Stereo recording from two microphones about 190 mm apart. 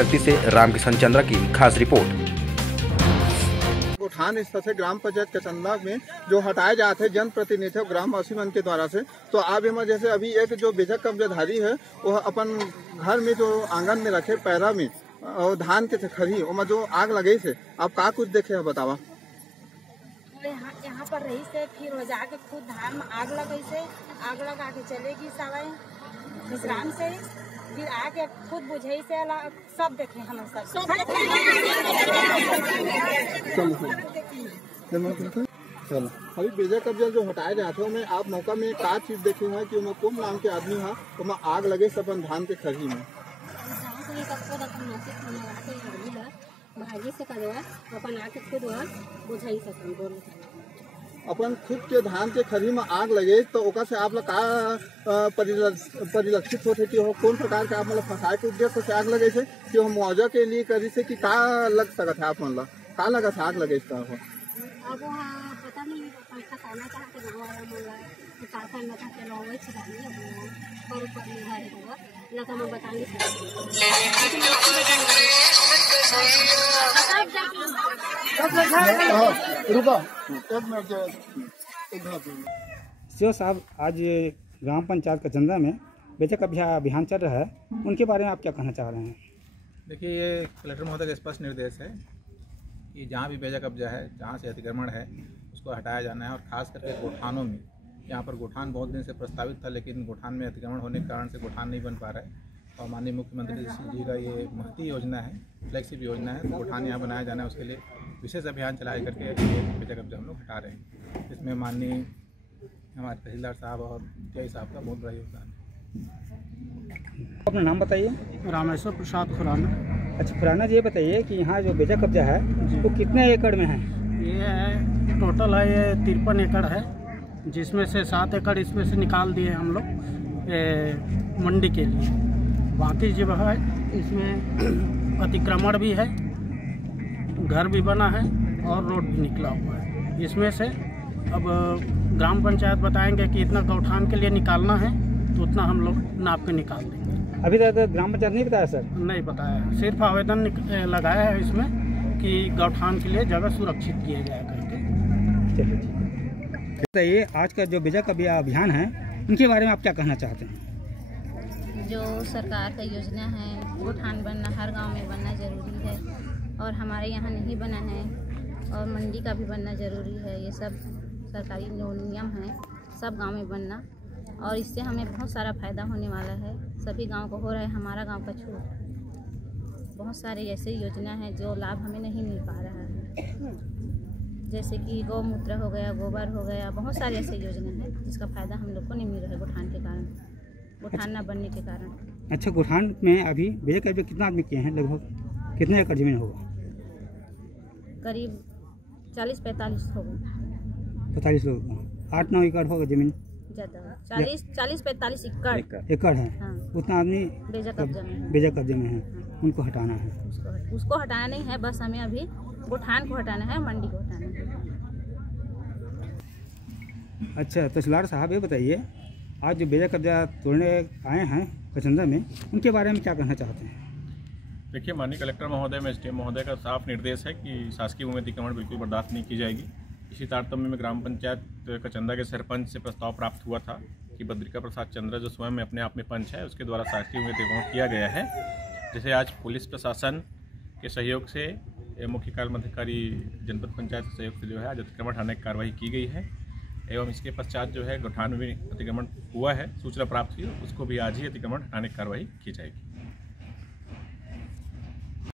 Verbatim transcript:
से रामकिशन चंद्रा की खास रिपोर्ट। गोठान स्थल से ग्राम पंचायत कचंदा में जो हटाए जाते हैं जनप्रतिनिधि ग्रामवासी मन के द्वारा से, तो आप में जैसे अभी एक जो बेजक कब्जाधारी है वह अपन घर में जो आंगन में रखे पैरा में और धान के खरी वो जो आग लगे से आप का कुछ देखे है बतावा। तो यहाँ यहाँ पर रही से फिर हो जाके खुद धान में आग लगे से आग लगा के चलेगी सवाई विश्राम से फिर आके खुद बुझे से सब देखे हम सब चलो अभी बेजा कब्जा जो हटाए जाते हैं आप मौका में का चीज देखे हैं कि मैं कौन नाम के आदमी है तो मैं आग लगे सब धान के खरी में भाजी से अपन आके खुद बुझाई सकन अपन खुद के धान के खरी में आग लगे तो ओका से आप लोग का परिलक्षित होते कि हो कौन प्रकार के आप मतलब फंसाए के उद्देश्य से आग लगे से कि हम मुआवजा के लिए करी से कि का लग सकता है आप मतलब का लगा था आग लगे इसका हो अब पता नहीं फंसाना चाहते ना वाला मोला कि काका में था के लोग अच्छी बात नहीं पर ऊपर में है होगा ना तो मैं बता नहीं सीओ साहब, आज ग्राम पंचायत कचंदा में बेजा कब्जा अभियान चल रहा है, उनके बारे में आप क्या कहना चाह रहे हैं? देखिए, ये कलेक्टर महोदय का स्पष्ट निर्देश है कि जहाँ भी बेजा कब्जा है, जहाँ से अतिक्रमण है, उसको हटाया जाना है। और ख़ास करके गोठानों में, यहाँ पर गोठान बहुत दिन से प्रस्तावित था लेकिन गोठान में अतिक्रमण होने के कारण से गोठान नहीं बन पा रहा है। और माननीय मुख्यमंत्री जी का ये महती योजना है, फ्लैगशिप योजना है, तो गोठान यहाँ बनाया जाना है, उसके लिए विशेष अभियान चलाए करके बेजा कब्जा हम लोग हटा रहे हैं। इसमें माननीय हमारे तहसीलदार साहब और टी आई साहब का बहुत बड़ा योगदान है। अपना नाम बताइए। रामेश्वर प्रसाद खुराना। अच्छा खुराना जी, ये बताइए कि यहाँ जो बेजा कब्जा है वो कितने एकड़ में है? ये है टोटल है ये तिरपन एकड़ है, जिसमें से सात एकड़ इसमें से निकाल दिए हम लोग मंडी के लिए। बाकी जो है इसमें अतिक्रमण भी है, घर भी बना है और रोड भी निकला हुआ है। इसमें से अब ग्राम पंचायत बताएंगे कि इतना गौठान के लिए निकालना है तो उतना हम लोग नाप के निकाल देंगे। अभी तक ग्राम पंचायत नहीं बताया सर? नहीं बताया, सिर्फ आवेदन लगाया है इसमें कि गौठान के लिए जगह सुरक्षित किया जाए करके। चलिए ठीक है। तो ये आज का जो बेजा कब्जा अभियान है उनके बारे में आप क्या कहना चाहते हैं? जो सरकार का योजना है गोठान बनना हर गांव में बनना ज़रूरी है और हमारे यहाँ नहीं बना है और मंडी का भी बनना ज़रूरी है। ये सब सरकारी जो नियम है सब गांव में बनना और इससे हमें बहुत सारा फ़ायदा होने वाला है। सभी गांव को हो रहा है, हमारा गांव का छूट। बहुत सारे ऐसे योजना है जो लाभ हमें नहीं मिल पा रहा है, जैसे कि गौमूत्र हो गया, गोबर हो गया, बहुत सारे ऐसे योजना है जिसका फ़ायदा हम लोग को नहीं मिल रहा है गोठान के कारण, गोठान ना बनने के कारण। अच्छा, गोठान में अभी बेजा कब्जा कितना आदमी किए हैं? लगभग कितने एकड़ जमीन होगा? करीब चालीस पैंतालीस होगा। पैंतालीस लोग, आठ नौ एकड़ होगा जमीन ज़्यादा, चालीस चालीस पैंतालीस एकड़ एकड़ है। हाँ। उतना आदमी बेजा कब्जा में बेजा कब्जा में है। हाँ। उनको हटाना है। उसको उसको हटाना नहीं है, बस हमें अभी गोठान को हटाना है, मंडी को हटाना है। अच्छा तहसीलदार साहब, ये बताइए आज जो बेजा कब्जा तोड़ने आए हैं कचंदा में, उनके बारे में क्या कहना चाहते हैं? देखिए, माननीय कलेक्टर महोदय में एसडीएम महोदय का साफ निर्देश है कि शासकीय भूमि अतिक्रमण बिल्कुल बर्दाश्त नहीं की जाएगी। इसी तारतम्य में ग्राम पंचायत कचंदा के सरपंच से प्रस्ताव प्राप्त हुआ था कि बद्रिका प्रसाद चंद्रा जो स्वयं में अपने आप में पंच है, उसके द्वारा शासकीय भूमि अतिक्रमण किया गया है। जैसे आज पुलिस प्रशासन के सहयोग से, मुख्य कार्यक्रम अधिकारी जनपद पंचायत के सहयोग से जो है आज अतिक्रमण हटाने की कार्रवाई की गई है एवं इसके पश्चात जो है गोठान में अतिक्रमण हुआ है, सूचना प्राप्त हुई, उसको भी आज ही अतिक्रमण हटाने की कार्रवाई की जाएगी।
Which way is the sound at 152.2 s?
90° left.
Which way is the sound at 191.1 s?
10° left (ahead or behind).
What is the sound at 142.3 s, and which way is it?
Speech, 20° left (ahead or behind).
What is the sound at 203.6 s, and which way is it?
A woman's voice, 10° left (ahead or behind).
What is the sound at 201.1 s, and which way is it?
A man's voice, 50° left (ahead or behind).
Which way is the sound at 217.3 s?
70° left (ahead or behind).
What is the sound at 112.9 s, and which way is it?
Speech, 10° left (ahead or behind).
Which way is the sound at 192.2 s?
50° left (ahead or behind).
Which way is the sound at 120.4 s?
35° right (ahead or behind).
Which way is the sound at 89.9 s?
15° left (ahead or behind).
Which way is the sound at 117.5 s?
35° right (ahead or behind).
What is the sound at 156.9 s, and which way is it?
Speech, 60° left (ahead or behind).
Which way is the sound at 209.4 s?
50° left (ahead or behind).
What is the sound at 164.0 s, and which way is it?
A woman's voice, centre (ahead or behind).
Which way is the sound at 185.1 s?
10° left (ahead or behind).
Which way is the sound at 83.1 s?
35° left (ahead or behind).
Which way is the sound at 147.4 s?
40° right (ahead or behind).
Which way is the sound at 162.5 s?
Centre (ahead or behind).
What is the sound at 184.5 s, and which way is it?
Speech, 35° left (ahead or behind).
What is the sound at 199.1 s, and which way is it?
A woman's voice, 10° left (ahead or behind).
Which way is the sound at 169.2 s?
Centre (ahead or behind).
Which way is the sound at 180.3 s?
30° left (ahead or behind).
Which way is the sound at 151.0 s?
5° left (ahead or behind).